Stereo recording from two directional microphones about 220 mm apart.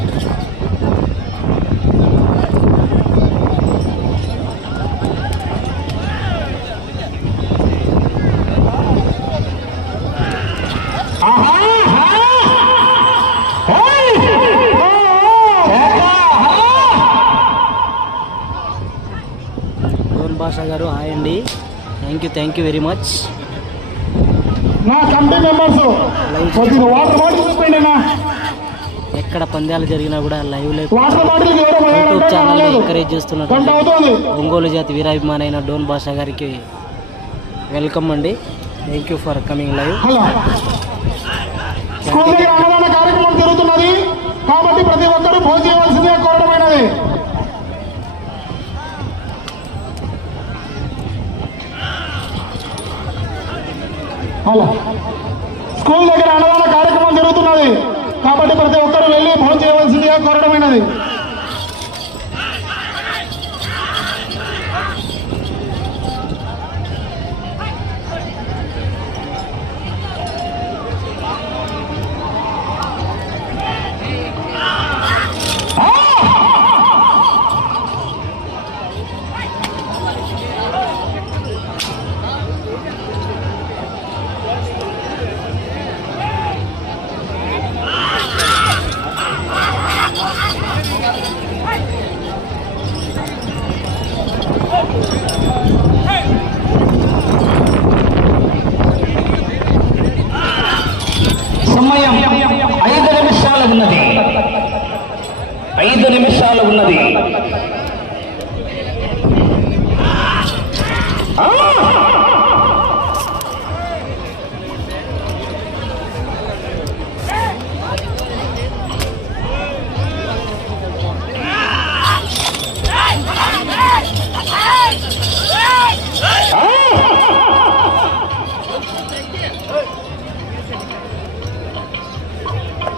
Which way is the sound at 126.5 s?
30° right (ahead or behind).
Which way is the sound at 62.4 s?
Centre (ahead or behind).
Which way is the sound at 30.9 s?
35° right (ahead or behind).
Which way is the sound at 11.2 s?
35° right (ahead or behind).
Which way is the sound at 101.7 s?
35° right (ahead or behind).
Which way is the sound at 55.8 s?
35° right (ahead or behind).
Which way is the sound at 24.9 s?
40° right (ahead or behind).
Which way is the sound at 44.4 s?
35° right (ahead or behind).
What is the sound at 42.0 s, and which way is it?
A man's voice, 35° right (ahead or behind).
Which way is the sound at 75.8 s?
35° right (ahead or behind).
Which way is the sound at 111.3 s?
35° right (ahead or behind).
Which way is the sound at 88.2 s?
Centre (ahead or behind).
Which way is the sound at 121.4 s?
Centre (ahead or behind).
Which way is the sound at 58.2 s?
35° right (ahead or behind).